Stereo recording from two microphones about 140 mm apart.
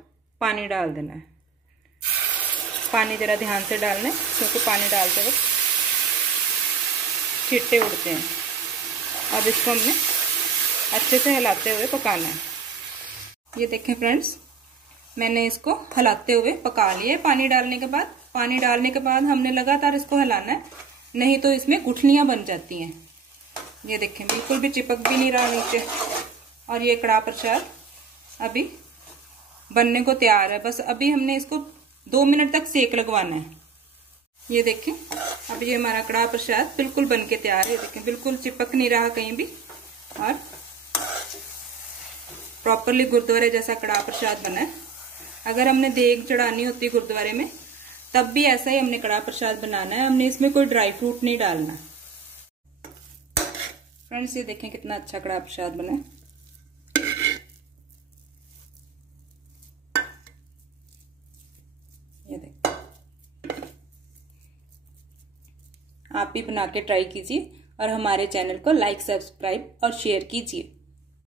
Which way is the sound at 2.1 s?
10° right (ahead or behind).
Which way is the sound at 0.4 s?
Centre (ahead or behind).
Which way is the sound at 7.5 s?
Centre (ahead or behind).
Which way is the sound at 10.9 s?
Centre (ahead or behind).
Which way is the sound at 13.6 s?
90° right.